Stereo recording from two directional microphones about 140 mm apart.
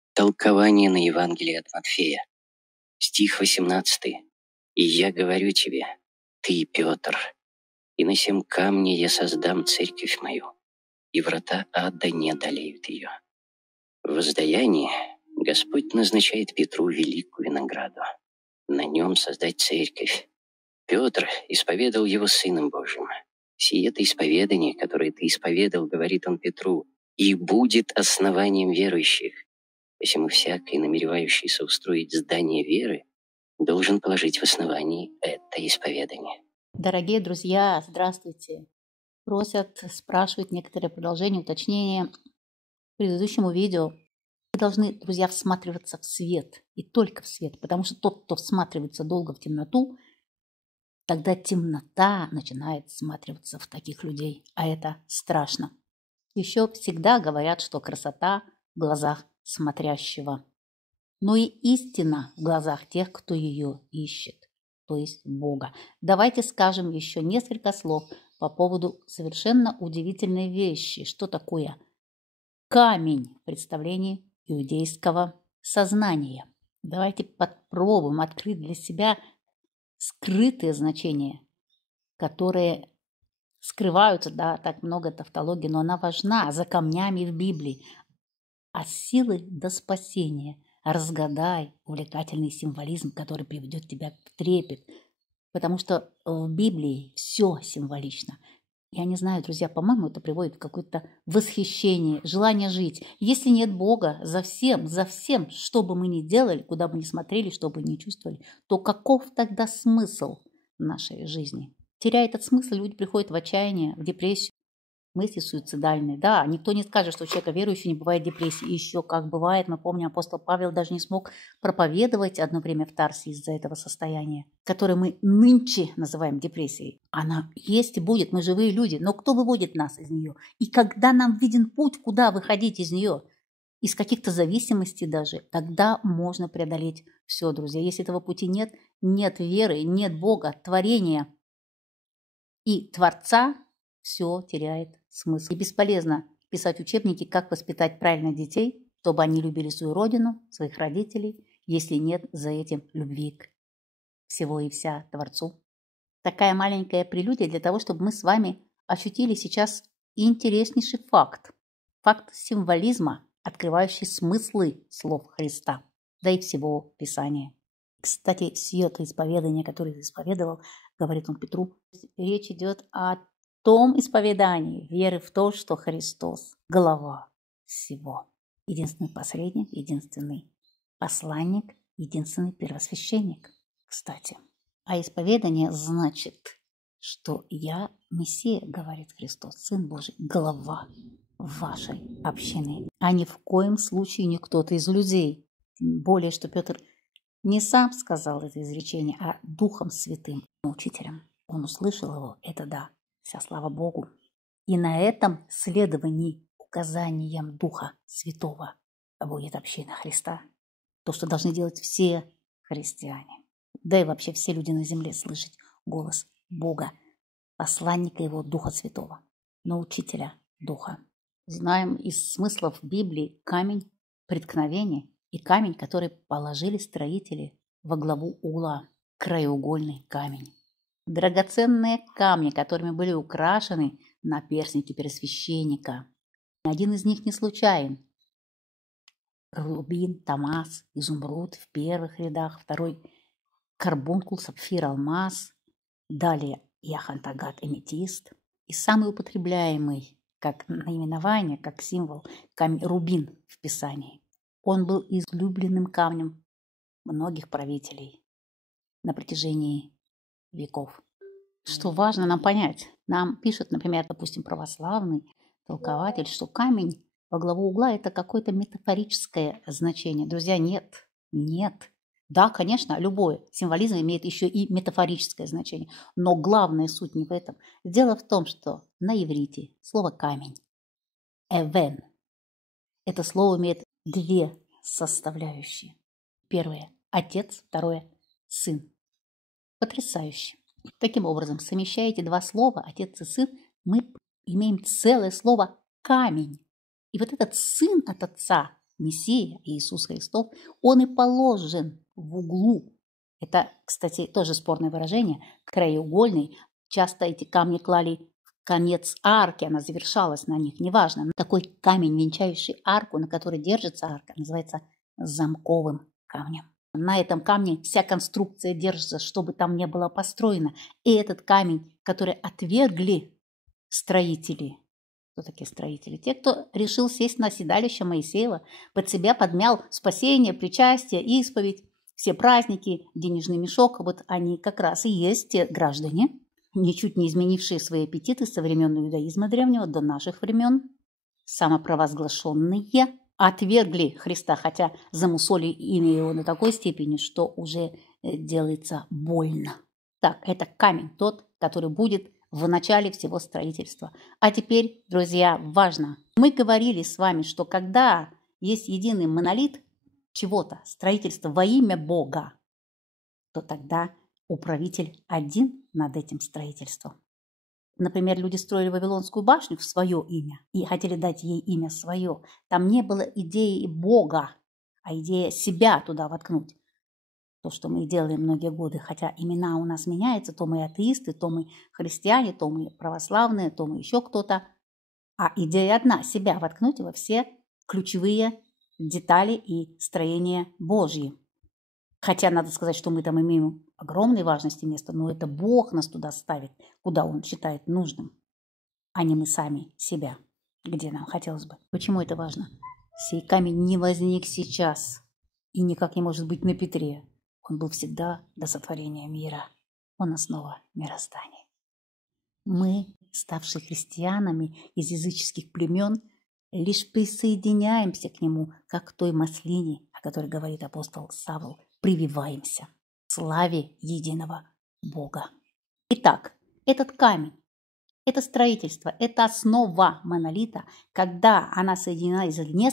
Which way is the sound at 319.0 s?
35° left (ahead or behind).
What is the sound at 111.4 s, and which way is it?
Speech, 35° left (ahead or behind).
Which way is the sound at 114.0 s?
40° left (ahead or behind).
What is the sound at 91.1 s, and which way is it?
Speech, 40° left (ahead or behind).